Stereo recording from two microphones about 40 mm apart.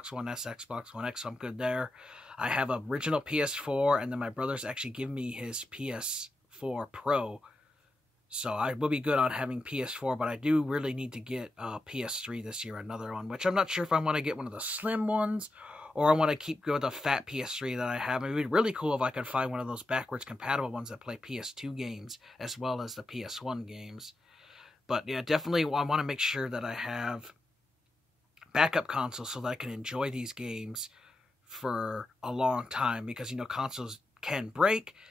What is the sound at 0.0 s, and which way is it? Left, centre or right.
Speech, right.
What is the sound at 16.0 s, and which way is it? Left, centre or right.
Speech, right.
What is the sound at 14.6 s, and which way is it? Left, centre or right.
Speech, right.